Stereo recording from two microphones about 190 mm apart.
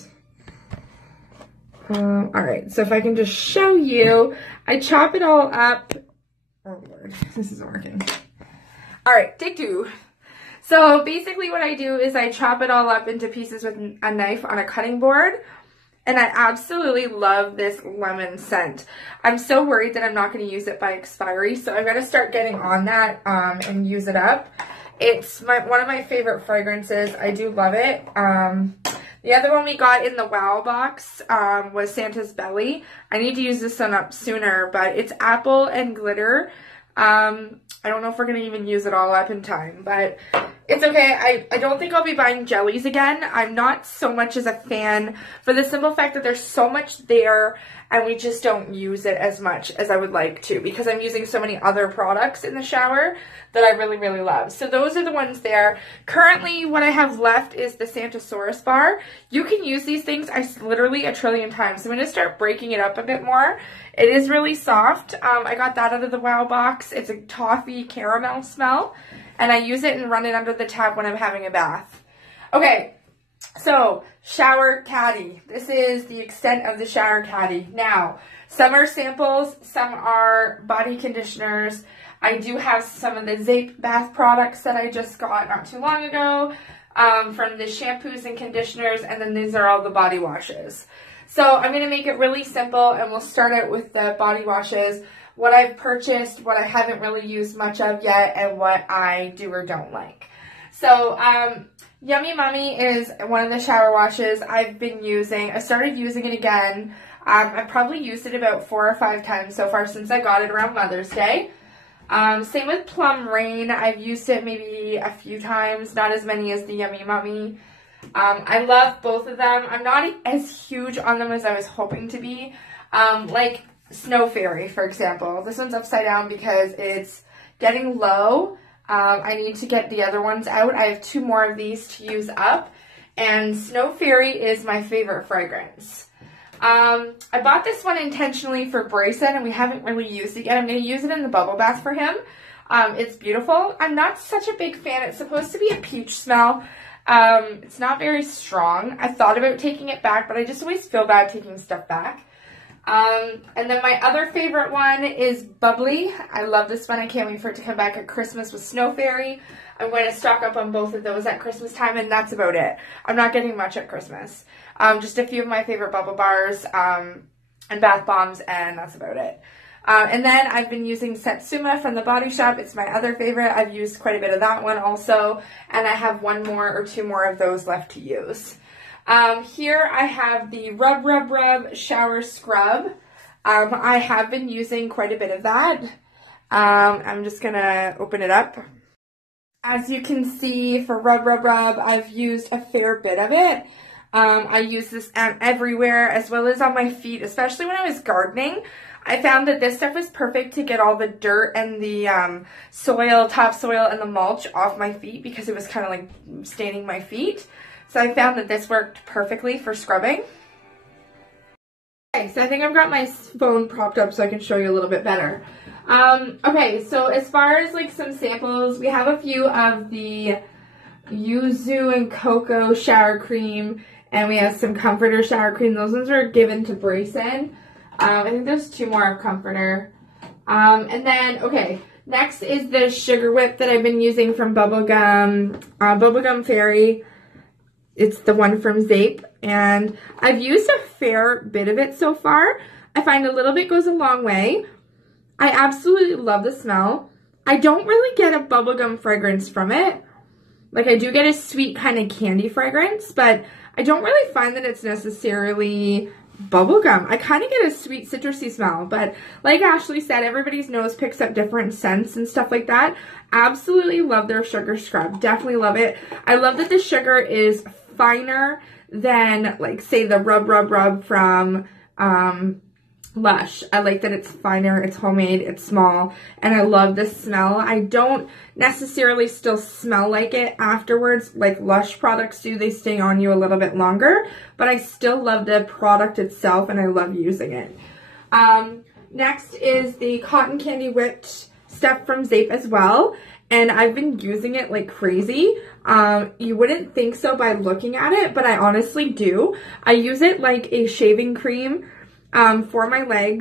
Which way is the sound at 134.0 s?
15° right (ahead or behind).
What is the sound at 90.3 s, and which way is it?
A woman's voice, 10° right (ahead or behind).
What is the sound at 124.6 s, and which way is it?
A woman's voice, 15° right (ahead or behind).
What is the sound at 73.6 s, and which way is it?
A woman's voice, 15° right (ahead or behind).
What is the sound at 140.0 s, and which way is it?
A woman's voice, 10° right (ahead or behind).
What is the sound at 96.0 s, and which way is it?
A woman's voice, 20° right (ahead or behind).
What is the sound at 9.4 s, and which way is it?
A woman's voice, 5° left (ahead or behind).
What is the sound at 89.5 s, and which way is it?
A woman's voice, centre (ahead or behind).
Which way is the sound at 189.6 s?
15° right (ahead or behind).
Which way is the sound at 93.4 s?
25° right (ahead or behind).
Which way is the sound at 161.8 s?
10° right (ahead or behind).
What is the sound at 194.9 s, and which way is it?
A woman's voice, centre (ahead or behind).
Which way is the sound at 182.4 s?
20° right (ahead or behind).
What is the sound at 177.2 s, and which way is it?
A woman's voice, 10° right (ahead or behind).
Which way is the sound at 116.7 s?
10° right (ahead or behind).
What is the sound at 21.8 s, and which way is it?
A woman's voice, 10° right (ahead or behind).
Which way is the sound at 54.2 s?
Centre (ahead or behind).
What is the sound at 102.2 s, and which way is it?
A woman's voice, 10° right (ahead or behind).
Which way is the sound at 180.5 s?
25° right (ahead or behind).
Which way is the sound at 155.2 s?
15° right (ahead or behind).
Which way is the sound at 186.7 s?
10° right (ahead or behind).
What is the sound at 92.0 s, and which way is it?
A woman's voice, 15° right (ahead or behind).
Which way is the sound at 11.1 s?
5° left (ahead or behind).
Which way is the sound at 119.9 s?
10° right (ahead or behind).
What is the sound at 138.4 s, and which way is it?
A woman's voice, 15° right (ahead or behind).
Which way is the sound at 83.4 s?
15° right (ahead or behind).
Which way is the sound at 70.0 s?
Centre (ahead or behind).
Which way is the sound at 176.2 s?
Centre (ahead or behind).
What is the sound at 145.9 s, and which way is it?
A woman's voice, 10° right (ahead or behind).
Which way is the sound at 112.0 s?
Centre (ahead or behind).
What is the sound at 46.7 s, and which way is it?
A woman's voice, 10° left (ahead or behind).